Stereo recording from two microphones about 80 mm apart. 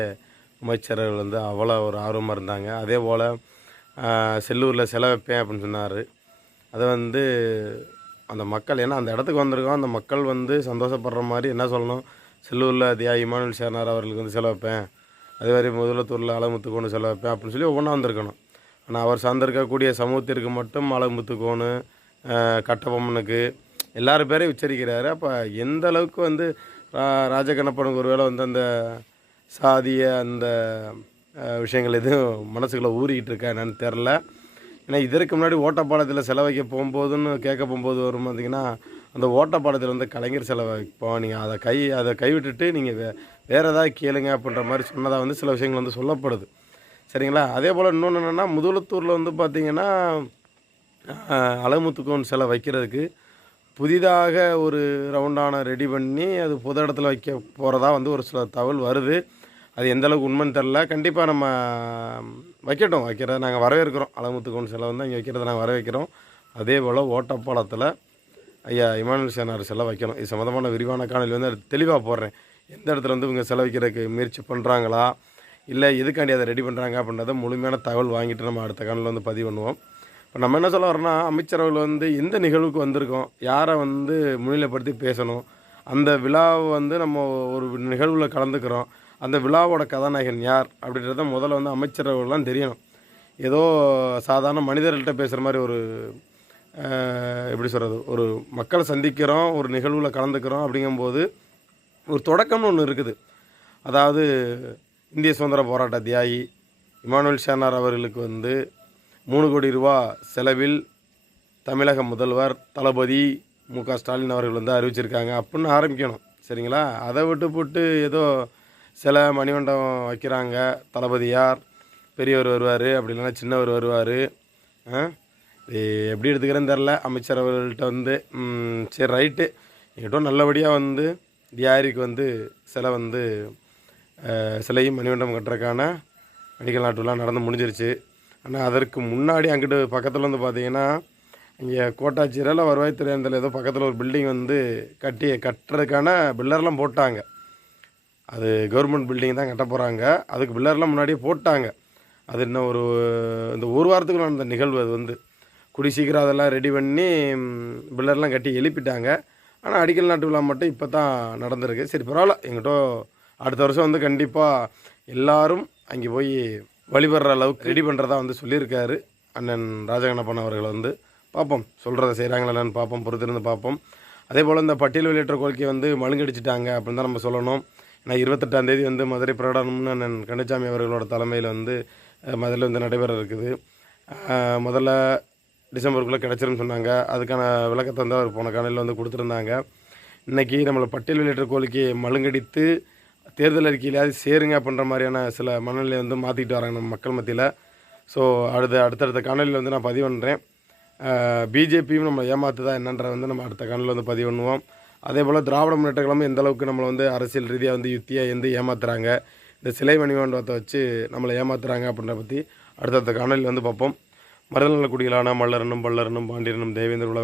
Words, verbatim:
அமைச்சர்கள் வந்து அவ்வளோ ஒரு ஆர்வமாக இருந்தாங்க. அதே போல் செல்லூரில் சிலை வைப்பேன் அப்படின்னு சொன்னார். அதை வந்து அந்த மக்கள், ஏன்னா அந்த இடத்துக்கு வந்திருக்கோம், அந்த மக்கள் வந்து சந்தோஷப்படுற மாதிரி என்ன சொல்லணும், செல்லூரில் தியாகி இமானுவேல் சேனார் அவர்களுக்கு வந்து சிலை வைப்பேன், அதே மாதிரி முதலத்தூரில் அழகுமுத்துக்கோணு சிலை வைப்பேன் அப்படின்னு சொல்லி ஒவ்வொன்றா வந்திருக்கணும். ஆனால் அவர் சார்ந்திருக்கக்கூடிய சமூகத்திற்கு மட்டும் அழகுமுத்துக்கோணு, கட்டபொம்மனுக்கு எல்லாரும் பேரையும் உச்சரிக்கிறாரு. அப்போ எந்த அளவுக்கு வந்து ரா ராஜகண்ணப்பனுக்கு ஒரு வேளை வந்து அந்த சாதிய அந்த விஷயங்கள் எதுவும் மனசுக்குள்ளே ஊறிக்கிட்டு இருக்கா என்னன்னு தெரில. ஏன்னா இதற்கு முன்னாடி ஓட்டப்பாளையத்தில் சிலை வைக்க போகும்போதுன்னு கேட்க போகும்போது வரும் பார்த்திங்கன்னா, அந்த ஓட்டப்பாளையத்தில் வந்து கலைஞர் சிலை வைப்போம், நீங்கள் அதை கை அதை கைவிட்டுட்டு நீங்கள் வே வேறு ஏதாவது கேளுங்க அப்படின்ற மாதிரி சொன்னதாக வந்து சில விஷயங்கள் வந்து சொல்லப்படுது. சரிங்களா? அதே போல் இன்னொன்று என்னென்னா, முதலத்தூரில் வந்து பார்த்திங்கன்னா அழகுமுத்துக்கோணு சிலை வைக்கிறதுக்கு புதிதாக ஒரு ரவுண்டான ரெடி பண்ணி அது பொது இடத்துல வைக்க போகிறதா வந்து ஒரு சில தகவல் வருது. அது எந்தளவுக்கு உண்மைன்னு தெரில. கண்டிப்பாக நம்ம வைக்கட்டும், வைக்கிறத நாங்கள் வரவேற்கிறோம். அழகுமுத்துக்கோணு சிலை வந்து இங்கே வைக்கிறத நாங்கள் வரவேற்கிறோம். அதே போல் ஓட்டப்பாலத்தில் ஐயா இமானுவேல் சேனார் சிலை வைக்கணும். இது சம்மந்தமான விரிவான காணொலி வந்து அது தெளிவாக போடுறேன். எந்த இடத்துல வந்து இவங்க சிலை வைக்கிறதுக்கு முயற்சி பண்ணுறாங்களா, இல்லை எதுக்காண்டி அதை ரெடி பண்ணுறாங்க அப்படின்றத முழுமையான தகவல் வாங்கிட்டு நம்ம அடுத்த காணொலியில் வந்து பதிவு பண்ணுவோம். இப்போ நம்ம என்ன சொல்ல வரோன்னா, அமைச்சரவர்கள் வந்து எந்த நிகழ்வுக்கு வந்திருக்கோம், யாரை வந்து முன்னிலைப்படுத்தி பேசணும், அந்த விழாவை வந்து நம்ம ஒரு நிகழ்வில் கலந்துக்கிறோம், அந்த விழாவோட கதாநாயகன் யார் அப்படின்றத முதல்ல வந்து அமைச்சரவர்கள்லாம் தெரியணும். ஏதோ சாதாரண மனிதர்கள்ட்ட பேசுகிற மாதிரி ஒரு எப்படி சொல்கிறது, ஒரு மக்களை சந்திக்கிறோம், ஒரு நிகழ்வில் கலந்துக்கிறோம் அப்படிங்கும்போது ஒரு தொடக்கம்னு ஒன்று இருக்குது. அதாவது இந்திய சுதந்திர போராட்ட தியாகி இமானுவேல் சேனார் அவர்களுக்கு வந்து மூணு கோடி ரூபா செலவில் தமிழக முதல்வர் தளபதி மு க ஸ்டாலின் அவர்கள் வந்து அறிவிச்சிருக்காங்க அப்படின்னு ஆரம்பிக்கணும். சரிங்களா? அதை விட்டு போட்டு ஏதோ சில மணிமண்டபம் வைக்கிறாங்க, தளபதியார் பெரியவர் வருவார், அப்படி இல்லைன்னா சின்னவர் வருவார், இது எப்படி எடுத்துக்கிறேன்னு தெரில. அமைச்சர் அவர்கள்ட்ட வந்து சரி ரைட்டு, எங்கிட்ட நல்லபடியாக வந்து தியாரிக்கு வந்து சிலை வந்து சிலையும் மணிமண்டபம் கட்டுறதுக்கான அடிக்கல் நாட்டுலாம் நடந்து முடிஞ்சிருச்சு. ஆனால் அதற்கு முன்னாடி அங்கிட்டு பக்கத்தில் வந்து பார்த்திங்கன்னா இங்கே கோட்டாட்சியரில் வருவாய்த்துறை அந்த ஏதோ பக்கத்தில் ஒரு பில்டிங் வந்து கட்டி கட்டுறதுக்கான பில்லர்லாம் போட்டாங்க. அது கவர்மெண்ட் பில்டிங் தான் கட்ட போகிறாங்க, அதுக்கு பில்லர்லாம் முன்னாடியே போட்டாங்க. அது இன்னும் ஒரு இந்த ஒரு வாரத்துக்கு நடந்த நிகழ்வு. அது வந்து குடி சீக்கிரம் அதெல்லாம் ரெடி பண்ணி பில்லர்லாம் கட்டி எழுப்பிட்டாங்க. ஆனால் அடிக்கல் நாட்டு விழா மட்டும் இப்போ தான் நடந்திருக்கு. சரி பரவாயில்ல, எங்கிட்ட அடுத்த வருஷம் வந்து கண்டிப்பாக எல்லோரும் அங்கே போய் வழிபடுற அளவுக்கு ரெடி பண்ணுறதா வந்து சொல்லியிருக்காரு அண்ணன் ராஜகண்ணப்பன் அவர்கள். வந்து பார்ப்போம், சொல்கிறத செய்கிறாங்களா என்னன்னு பார்ப்போம், பொறுத்திருந்து பார்ப்போம். அதே போல் இந்த பட்டியல் வெளியேற்ற கோரிக்கை வந்து மழுங்கடிச்சிட்டாங்க அப்படின்னு தான் நம்ம சொல்லணும். ஏன்னா இருபத்தெட்டாம் தேதி வந்து மதுரை பிரகடனம்னு அண்ணன் கந்தசாமி அவர்களோட தலைமையில் வந்து மதுரையில் வந்து நடைபெற இருக்குது. முதல்ல டிசம்பருக்குள்ளே கிடச்சிருன்னு சொன்னாங்க. அதுக்கான விளக்கத்தை வந்து அவர் போன காலையில் வந்து கொடுத்துருந்தாங்க. இன்றைக்கி நம்மளை பட்டியல் வெளியேற்ற கோரிக்கையை மழுங்கடித்து தேர்தல் அறிக்கையிலையாவது சேருங்க அப்படின்ற மாதிரியான சில மனநிலையை வந்து மாற்றிக்கிட்டு வராங்க நம்ம மக்கள் மத்தியில். ஸோ அடுத்த அடுத்தடுத்த காணொலியில் வந்து நான் பதிவு பண்ணுறேன். பிஜேபியும் நம்ம ஏமாத்துதா என்னன்ற வந்து நம்ம அடுத்த காணொலியில் வந்து பதிவு பண்ணுவோம். அதே போல் திராவிட முன்னேற்ற கழகம் எந்த அளவுக்கு நம்மளை வந்து அரசியல் ரீதியாக வந்து யுத்தியாக வந்து ஏமாத்துறாங்க, இந்த சிலை மணிமண்டபத்தை வச்சு நம்மளை ஏமாத்துறாங்க அப்படின்ற பற்றி அடுத்தடுத்த காணொலியில் வந்து பார்ப்போம். மருதநல குடிகளான மல்லரனும் பல்லரனும் பாண்டியரனும் தேவேந்திர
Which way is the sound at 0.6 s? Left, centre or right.
Left.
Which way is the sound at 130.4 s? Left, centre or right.
Left.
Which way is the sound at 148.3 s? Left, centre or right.
Left.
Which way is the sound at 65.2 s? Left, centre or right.
Left.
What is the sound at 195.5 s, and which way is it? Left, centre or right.
A man's voice, left.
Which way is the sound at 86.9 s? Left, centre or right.
Left.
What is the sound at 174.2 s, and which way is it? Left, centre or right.
A man's voice, left.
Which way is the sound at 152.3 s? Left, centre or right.
Left.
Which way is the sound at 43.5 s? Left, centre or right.
Left.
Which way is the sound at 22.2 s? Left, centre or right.
Left.